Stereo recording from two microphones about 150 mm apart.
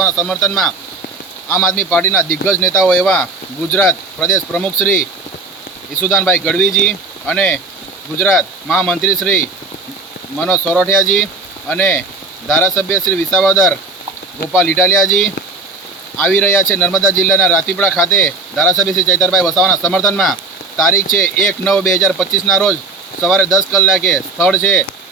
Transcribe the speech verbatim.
સમર્થનમાં આમ આદમી પાર્ટીના દિગ્ગજ નેતાઓ એવા ગુજરાત પ્રદેશ પ્રમુખ શ્રી ઈસુદાનભાઈ ગઢવીજી અને ગુજરાત મહામંત્રી શ્રી મનોજ સોરઠિયાજી અને ધારાસભ્ય શ્રી વિસાવદર ગોપાલ ઇટાલિયાજી આવી રહ્યા છે. નર્મદા જિલ્લાના રાજપીપળા ખાતે ધારાસભ્ય શ્રી ચૈતરભાઈ વસાવાના સમર્થનમાં તારીખ છે એક નવ બે હજાર પચીસના રોજ સવારે દસ કલાકે સ્થળ છે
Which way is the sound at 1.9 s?
15° left (ahead or behind).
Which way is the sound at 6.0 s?
15° left (ahead or behind).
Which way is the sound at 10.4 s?
5° left (ahead or behind).